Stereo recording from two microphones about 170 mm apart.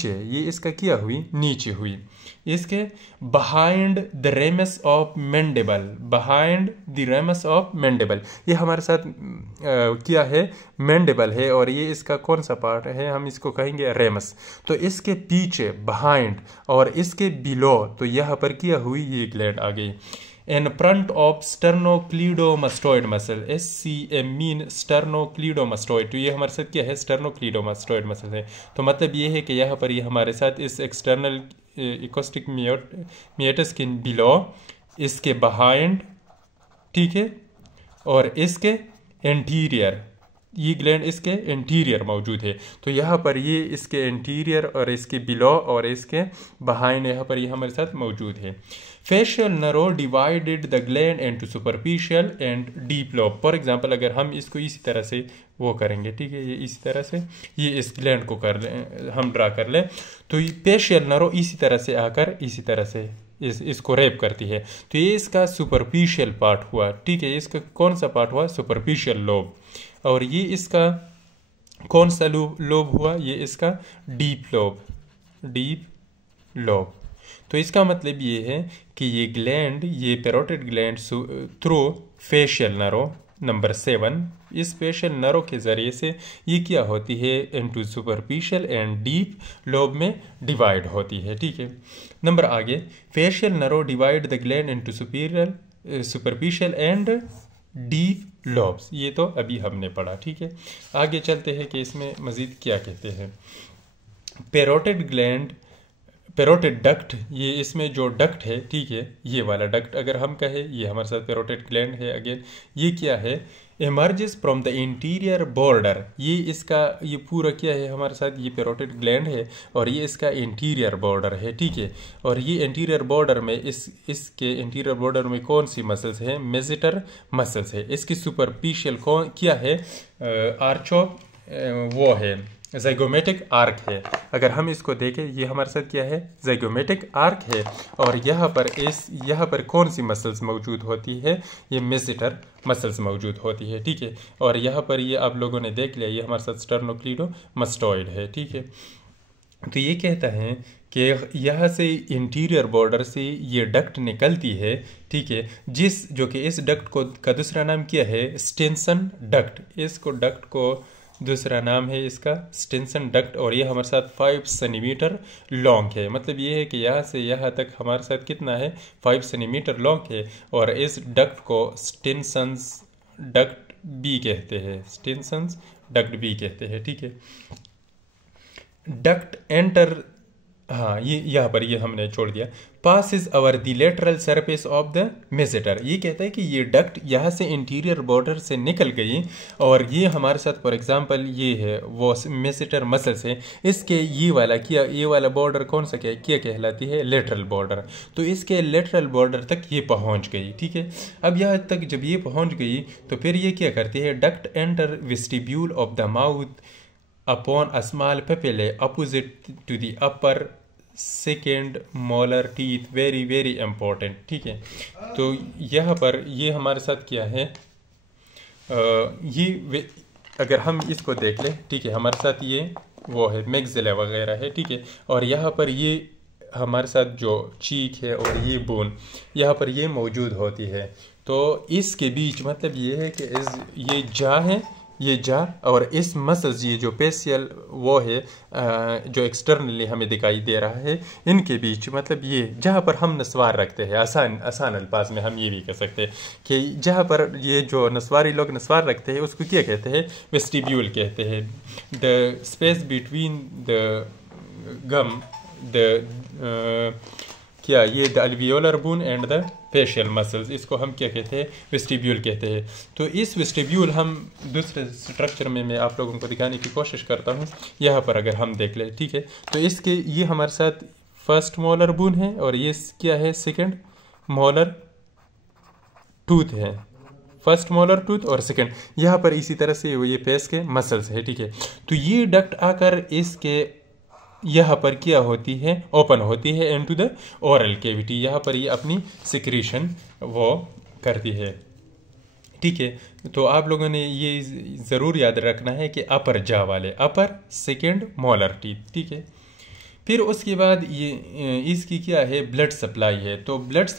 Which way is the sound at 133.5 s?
25° right (ahead or behind).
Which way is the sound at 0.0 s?
20° right (ahead or behind).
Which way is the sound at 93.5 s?
45° right (ahead or behind).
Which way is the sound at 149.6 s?
55° right (ahead or behind).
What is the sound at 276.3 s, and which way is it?
Speech, 30° right (ahead or behind).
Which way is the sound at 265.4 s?
35° right (ahead or behind).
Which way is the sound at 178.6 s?
50° right (ahead or behind).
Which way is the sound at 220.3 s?
15° right (ahead or behind).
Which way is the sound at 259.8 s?
45° right (ahead or behind).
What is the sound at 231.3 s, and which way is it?
Speech, 35° right (ahead or behind).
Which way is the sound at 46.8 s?
20° right (ahead or behind).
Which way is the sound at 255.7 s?
40° right (ahead or behind).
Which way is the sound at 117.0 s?
35° right (ahead or behind).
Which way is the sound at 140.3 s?
20° right (ahead or behind).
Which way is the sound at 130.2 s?
50° right (ahead or behind).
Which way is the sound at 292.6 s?
45° right (ahead or behind).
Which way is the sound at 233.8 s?
30° right (ahead or behind).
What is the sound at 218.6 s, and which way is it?
Speech, 50° right (ahead or behind).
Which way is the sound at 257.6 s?
25° right (ahead or behind).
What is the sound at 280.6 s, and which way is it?
Speech, 20° right (ahead or behind).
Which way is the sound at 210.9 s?
50° right (ahead or behind).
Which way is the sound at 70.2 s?
40° right (ahead or behind).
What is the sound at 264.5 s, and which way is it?
Speech, 50° right (ahead or behind).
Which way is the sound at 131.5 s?
70° right (ahead or behind).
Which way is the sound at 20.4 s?
40° right (ahead or behind).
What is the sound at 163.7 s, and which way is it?
Speech, 45° right (ahead or behind).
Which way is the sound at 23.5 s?
40° right (ahead or behind).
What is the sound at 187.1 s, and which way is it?
Speech, 35° right (ahead or behind).